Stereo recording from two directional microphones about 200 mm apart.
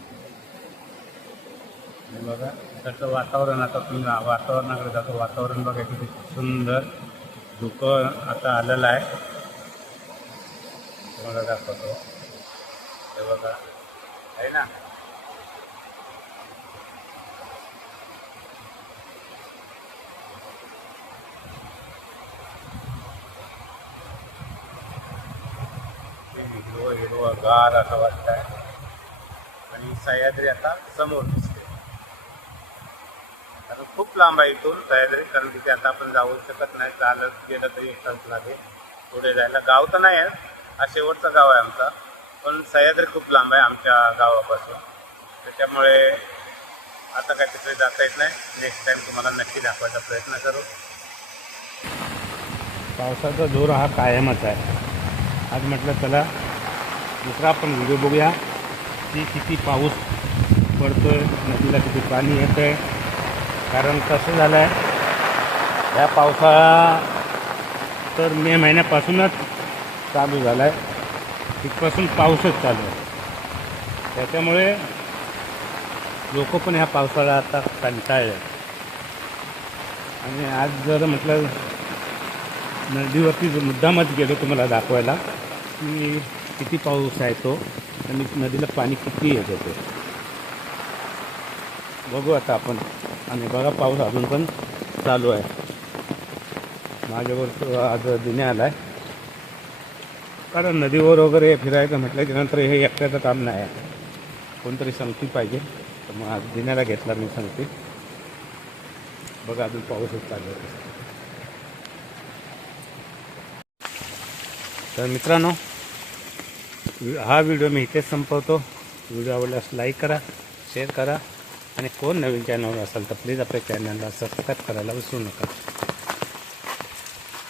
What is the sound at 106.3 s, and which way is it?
Speech, 15° left (ahead or behind).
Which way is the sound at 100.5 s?
15° left (ahead or behind).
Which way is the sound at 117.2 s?
10° left (ahead or behind).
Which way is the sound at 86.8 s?
10° left (ahead or behind).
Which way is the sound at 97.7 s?
15° left (ahead or behind).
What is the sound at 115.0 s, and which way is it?
Speech, 5° left (ahead or behind).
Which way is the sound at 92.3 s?
10° left (ahead or behind).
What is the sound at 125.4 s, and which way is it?
Rain on surface, 5° right (ahead or behind).